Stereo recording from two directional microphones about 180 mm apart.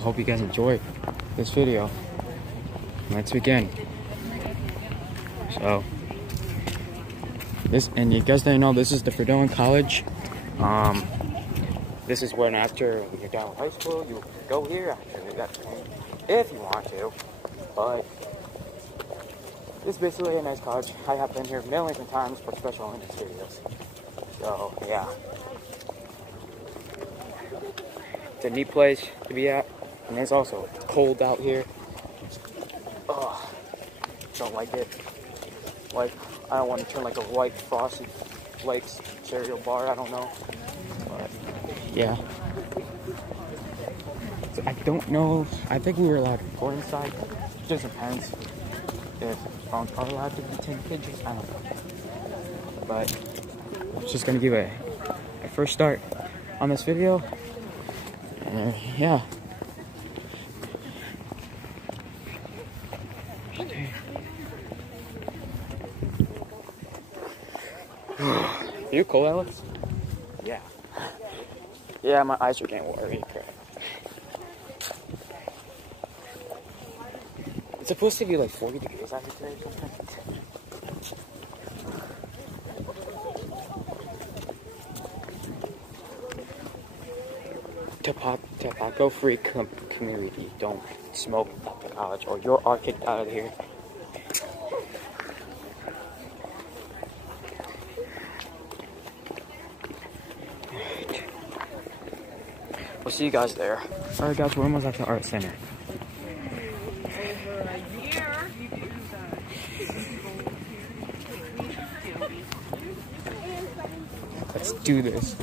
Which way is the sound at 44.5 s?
10° right (ahead or behind).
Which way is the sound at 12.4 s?
50° right (ahead or behind).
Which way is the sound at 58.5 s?
30° right (ahead or behind).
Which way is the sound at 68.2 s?
15° right (ahead or behind).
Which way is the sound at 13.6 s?
15° right (ahead or behind).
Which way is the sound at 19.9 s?
15° right (ahead or behind).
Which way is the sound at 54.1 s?
25° right (ahead or behind).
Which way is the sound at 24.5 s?
15° right (ahead or behind).